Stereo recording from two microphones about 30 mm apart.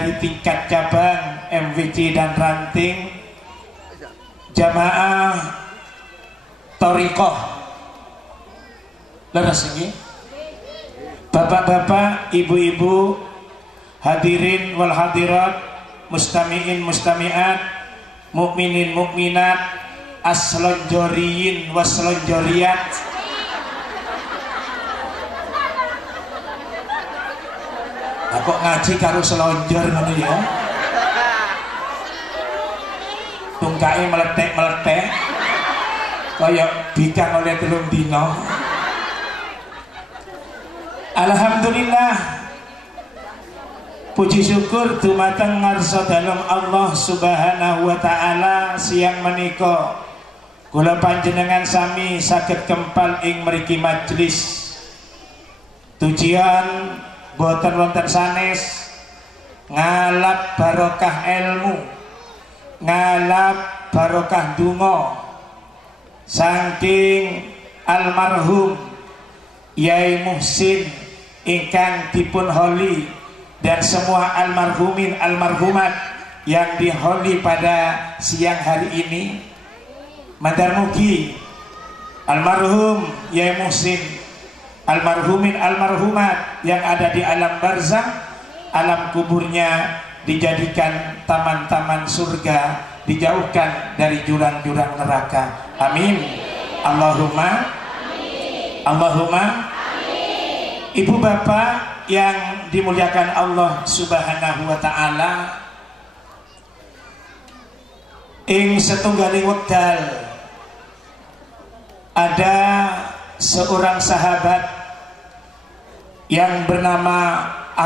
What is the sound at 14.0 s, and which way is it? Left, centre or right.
A man's voice, centre.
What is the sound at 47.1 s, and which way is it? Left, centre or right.
A man's voice, centre.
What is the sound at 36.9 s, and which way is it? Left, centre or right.
Chuckle, centre.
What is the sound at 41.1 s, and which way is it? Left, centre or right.
A man's voice, centre.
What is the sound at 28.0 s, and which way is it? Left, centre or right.
A man's voice, centre.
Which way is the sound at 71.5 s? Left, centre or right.
Centre.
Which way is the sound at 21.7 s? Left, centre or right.
Centre.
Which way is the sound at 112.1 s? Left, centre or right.
Right.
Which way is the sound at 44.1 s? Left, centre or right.
Right.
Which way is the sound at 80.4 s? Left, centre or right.
Centre.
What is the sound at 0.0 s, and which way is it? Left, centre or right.
Music, centre.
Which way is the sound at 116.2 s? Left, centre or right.
Right.